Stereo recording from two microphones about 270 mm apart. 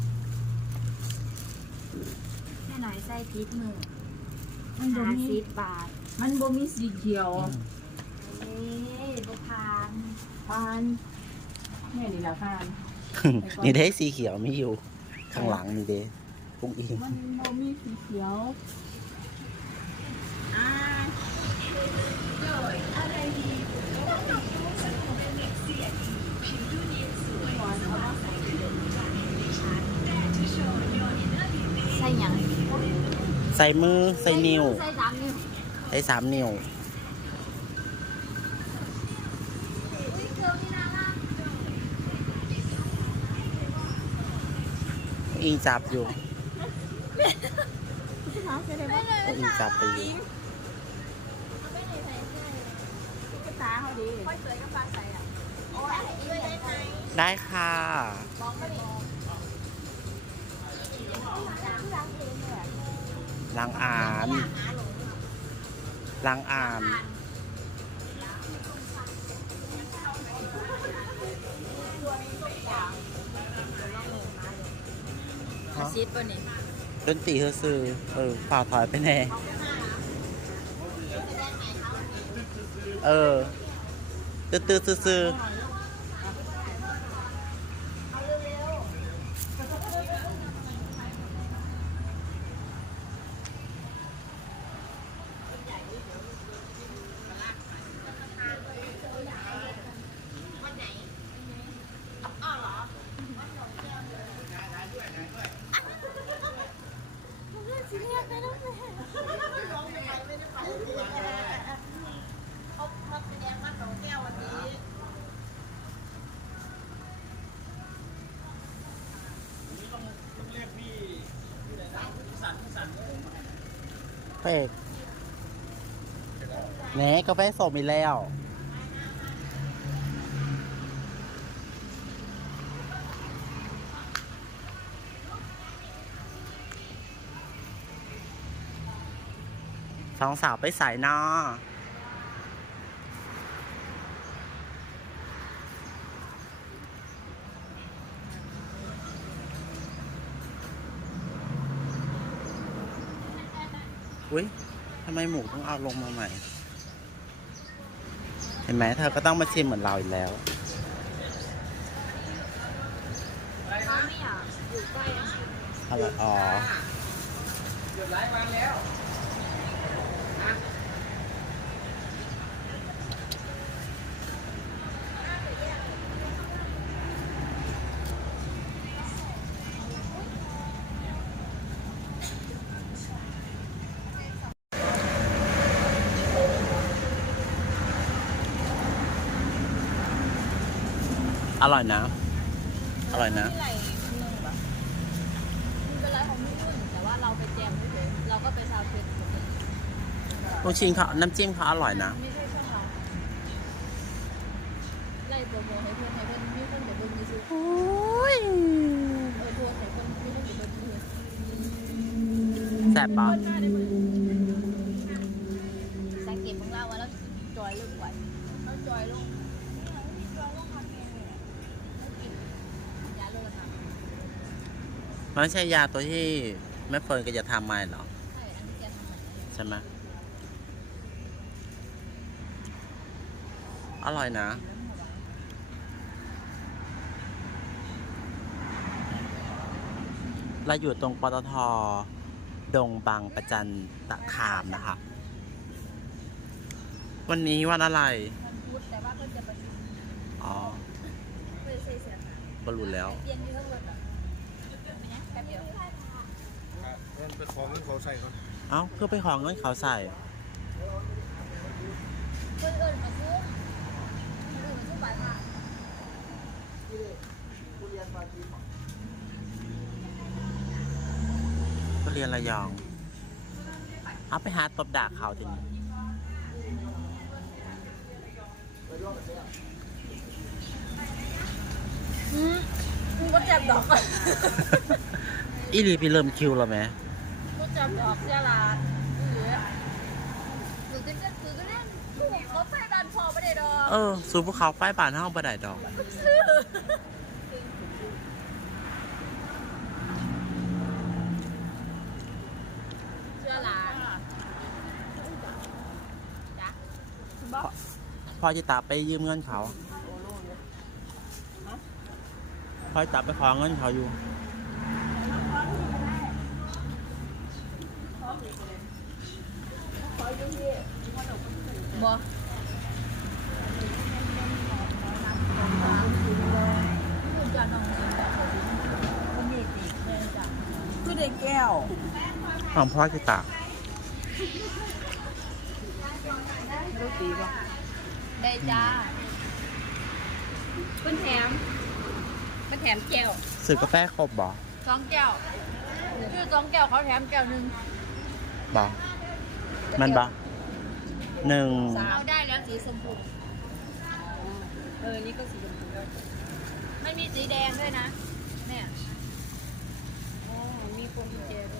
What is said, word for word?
แม่หน่อยใส่พริกมือมันบ่มีสิบบาทมันบ่มีสีเขียวเอ๊ะบ่ผ่านผ่านแม่นี่ละผ่านนี่ได้สีเขียวไม่อยู่ข้างหลังนี่เด้ปุ้งอิงมันบ่มีสีเขียวอ่าโดยอะไรดีใส่ยังใส่มือใส่นิ้วใส่สามนิ้วใส่สามนิ้วอิงจับอยู่อิงจับไปอยู่ตาเขาดีค่อยสวยก็ฟ้าใสอ่ะโอ้ยได้ไหมได้ค่ะมองไม่ได้ล้างอ่านล้างอ่านชิดป่ะนี่ดนตรีเธอซื้อเออฝ่าถอยไปแน่เออตื้อตื้อซื้อเป็ดแหนกาแฟสดมีแล้วสองสาวไปสายนออุ้ยทำไมหมูต้องเอาลงมาใหม่เห็นไหมเธอก็ต้องมาชิมเหมือนเราอีกแล้วไม่อยากอยู่ใกล้อะไรอ๋อเดือดร้ายมาแล้ว อร่อยนะอร่อยนะไม่เป็นไรของพี่นุ่นแต่ว่าเราไปแจมด้วยเลยเราก็ไปซาวเช็คลูกชิ้นเขาน้ำจิ้มเขาอร่อยนะไม่ใช่ช่องเราไล่โปรโมทให้เพื่อนให้เพื่อนมีคนเดี๋ยวเพื่อนมีซื้อโอ้ยเออทัวร์ใส่คนมีคนเดี๋ยวเพื่อนมีแซ่บปะสังเกตของเราว่าเราจอยเรื่องไหวเราจอยลงไม่ใช่ยาตัวที่แม่เฟิร์นก็จะทำมาหรอใช่อันนี้จะทำมาใช่ไหมอร่อยนะเราอยู่ตรงปตท.ดงบางประจันตคามนะคะวันนี้วันอะไรวันพุธแต่ว่าเพิ่งจะประชุมอ๋อเพิ่งเสียบรรลุแล้วเย็นที่เขาเลยเดี๋ยวไปขอเงินเขาใส่ก่อนเอ้าก็ไปขอเงินเขาใส่คนอื่นมาซื้อคนอื่นมาซื้อไปค่ะทุเรียนปาจีนทุเรียนระยองเอาไปหาตบดาบเขาจริงอืมมึงก็จับดอกอีลีไปเริ่มคิวแล้วไหมก็จับดอกเสียลาดเหลือคือก็จะคือก็เนี่ยถูกเขาไฟบานพอไม่ได้ดอกเออสูบภูเขาไฟบานห้องไม่ได้ดอกเสียลาดจ้ะพอจะตาไปยืมเงินเขาพอจะตาไปขอเงินเขาอยู่บ่คือเด็กแก้วหอมพ่อที่ตาได้จ้าเป็นแถมเป็นแถมแก้วซื้อกาแฟครบบ่สองแก้วคือสองแก้วเขาแถมแก้วหนึ่งบ่มันบ่หนึ่งเอาได้แล้วสีชมพูเออนี่ก็สีชมพูไม่มีสีแดงด้วยนะเนี่ยโอ้มีคนที่เจอ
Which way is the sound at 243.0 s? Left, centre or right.
Centre.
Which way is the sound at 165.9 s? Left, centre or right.
Left.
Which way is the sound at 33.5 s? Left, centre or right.
Centre.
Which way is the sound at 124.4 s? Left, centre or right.
Centre.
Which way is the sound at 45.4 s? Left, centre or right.
Centre.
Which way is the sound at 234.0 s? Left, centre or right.
Centre.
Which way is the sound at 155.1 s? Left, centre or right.
Centre.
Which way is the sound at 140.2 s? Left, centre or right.
Centre.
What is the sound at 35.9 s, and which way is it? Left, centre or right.
Speech, centre.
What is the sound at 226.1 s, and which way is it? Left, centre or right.
Speech, centre.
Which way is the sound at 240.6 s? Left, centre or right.
Centre.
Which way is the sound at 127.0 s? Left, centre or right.
Centre.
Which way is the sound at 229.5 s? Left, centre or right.
Centre.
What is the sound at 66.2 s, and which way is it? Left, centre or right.
Speech, centre.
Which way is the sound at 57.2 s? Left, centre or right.
Centre.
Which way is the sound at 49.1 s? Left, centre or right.
Left.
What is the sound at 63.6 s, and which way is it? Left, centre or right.
Speech, centre.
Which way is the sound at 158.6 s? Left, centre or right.
Centre.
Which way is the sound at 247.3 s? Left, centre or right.
Centre.